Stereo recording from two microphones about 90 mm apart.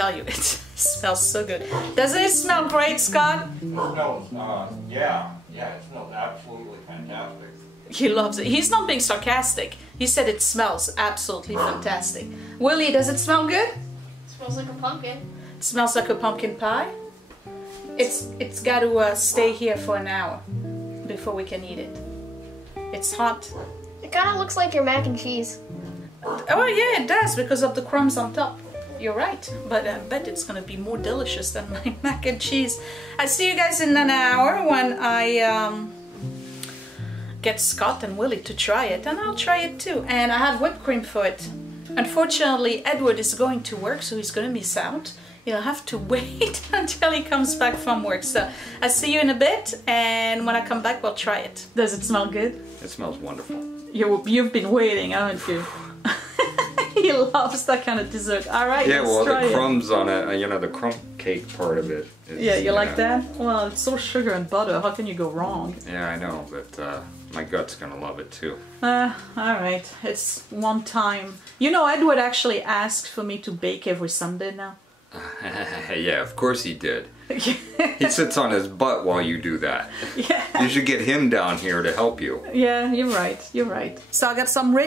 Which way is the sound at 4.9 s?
55° right (ahead or behind).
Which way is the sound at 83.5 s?
15° right (ahead or behind).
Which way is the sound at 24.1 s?
30° right (ahead or behind).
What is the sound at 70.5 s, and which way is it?
Speech, 5° right (ahead or behind).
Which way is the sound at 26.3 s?
Centre (ahead or behind).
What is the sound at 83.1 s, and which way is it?
Speech, 25° right (ahead or behind).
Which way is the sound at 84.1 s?
30° right (ahead or behind).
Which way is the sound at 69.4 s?
20° right (ahead or behind).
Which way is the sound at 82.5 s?
15° right (ahead or behind).